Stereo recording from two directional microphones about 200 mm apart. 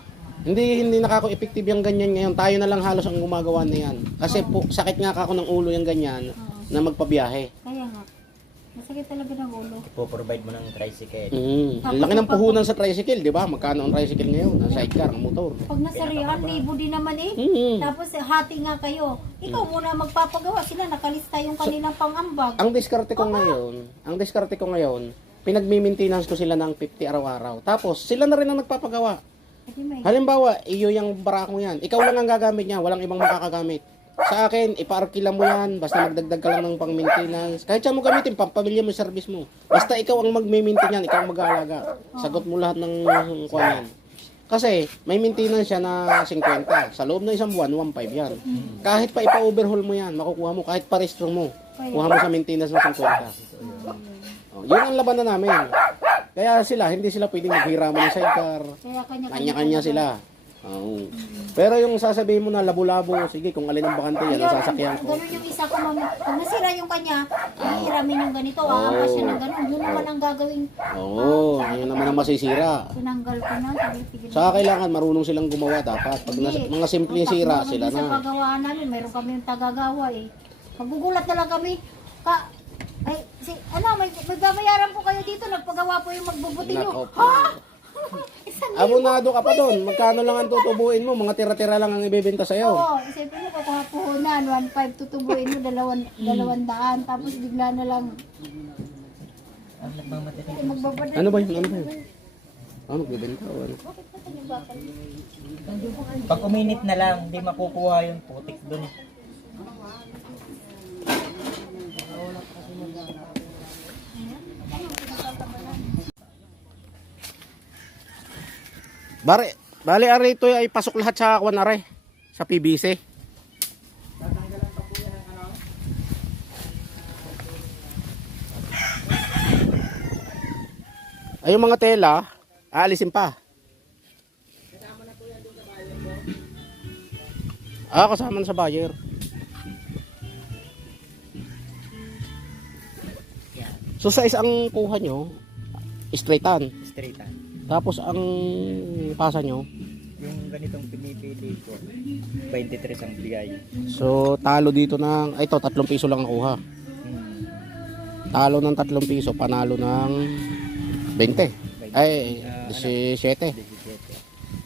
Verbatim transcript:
Hindi hindi nakako-effective yung ganyan ngayon. Tayo na lang halos ang gumagawa na yan. Kasi po, sakit nga ako ng ulo yung ganyan na magpabiyahe. Kaya nga. Masakit talaga ng ulo. Ipo-provide mo ng tricycle. Mm. Ang laki ng puhunan sa tricycle, di ba? Magkano ang tricycle ngayon? Ang sidecar, ang motor. Pag nasa Rihan, libo din naman eh. Mm-hmm. Tapos hati nga kayo. Ikaw muna magpapagawa. Sila nakalista yung kanilang so, pang-ambag. Ang diskarte ko ngayon, ang diskarte ko ngayon, pinagmi-maintenance ko sila ng fifty araw-araw. Tapos sila na rin ang nagpapagawa. Halimbawa, iyo yung barako yan. Ikaw lang ang gagamit niya, walang ibang makakagamit. Sa akin, ipaarkila mo yan, basta magdagdag ka lang ng pang-maintenance. Kahit saan mo gamitin, pampamilya mo yung service mo. Basta ikaw ang mag-maintain yan, ikaw ang mag-aalaga. Sagot mo lahat ng kuwan yan. Kasi, may maintenance siya na fifty. Sa loob ng isang buwan, one five yan. Kahit pa ipa-overhaul mo yan, makukuha mo. Kahit pa-restore mo, kuha mo sa maintenance ng fifty. Oh, yun ang labanan namin. Kaya sila, hindi sila pwedeng maghiraman ng sidecar. Kanya-kanya sila. Oh. Pero yung sasabihin mo na labo-labo, sige, kung alin ang bakante yan, ang sasakyan ko. Ganun yung isa ko, mami. Kung nasira yung kanya, hihiramin yung ganito, aampas siya ng ganun. Yun naman ang gagawin. Oo, uh, yun naman ang masisira. Tinanggal ko na. Saka kailangan marunong silang gumawa dapat. Pag nas, mga simpleng sira, sila na. Sa pagawaan namin, mayroon kami yung tagagawa eh. Magugulat na lang kami. Ka Ay, si, ano, may, may babayaran po kayo dito, nagpagawa po yung magbubuti nyo. Ha? Abonado ka pa doon. Magkano lang ang tutubuin mo? Mga tira-tira lang ang ibebenta sa'yo. Oo, isipin mo, kakapuhunan, one five tutubuin mo, dalawang, dalawang daan. Tapos bigla na lang. Ano ba yun? Ano ba yun? Ah, magbibenta o ano? Pag uminit na lang, hindi makukuha yung putik doon. Bari, bali ari ito ay pasok lahat sa kwan are, sa P V C. Tatanggalan pa po yan ng ano? Ay yung mga tela, aalisin pa. Kasama na po yan doon sa buyer mo? Ah, kasama na sa buyer. So sa isang kuha nyo, straightan. Straightan. Tapos ang pasa nyo? Yung ganitong pinipili ko, twenty-three ang bigay. So talo dito ng, ay ito, tatlong piso lang ang kuha. Hmm. Talo ng tatlong piso, panalo ng twenty. Ay, uh, seventeen.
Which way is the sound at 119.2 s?
15° right (ahead or behind).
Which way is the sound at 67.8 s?
10° left (ahead or behind).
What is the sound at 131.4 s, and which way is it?
Speech, 15° right (ahead or behind).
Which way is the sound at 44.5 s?
5° left (ahead or behind).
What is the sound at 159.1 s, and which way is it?
Speech, 30° right (ahead or behind).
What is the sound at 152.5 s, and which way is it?
Speech, 50° right (ahead or behind).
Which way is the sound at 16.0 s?
10° left (ahead or behind).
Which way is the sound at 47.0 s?
5° left (ahead or behind).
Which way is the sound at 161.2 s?
15° right (ahead or behind).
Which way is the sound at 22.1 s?
10° left (ahead or behind).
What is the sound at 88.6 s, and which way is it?
Speech, 5° left (ahead or behind).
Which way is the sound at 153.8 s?
15° right (ahead or behind).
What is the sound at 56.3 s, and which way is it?
Speech, 10° left (ahead or behind).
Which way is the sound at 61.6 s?
5° left (ahead or behind).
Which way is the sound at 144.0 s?
10° right (ahead or behind).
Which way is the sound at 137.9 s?
5° right (ahead or behind).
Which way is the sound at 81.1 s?
10° left (ahead or behind).